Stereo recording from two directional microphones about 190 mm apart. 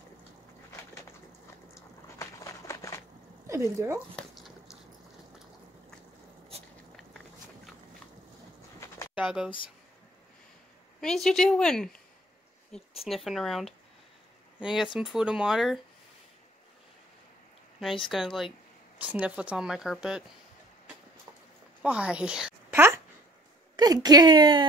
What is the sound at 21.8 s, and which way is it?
A woman's voice, 5° right (ahead or behind).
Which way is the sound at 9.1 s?
5° right (ahead or behind).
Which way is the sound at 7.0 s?
Centre (ahead or behind).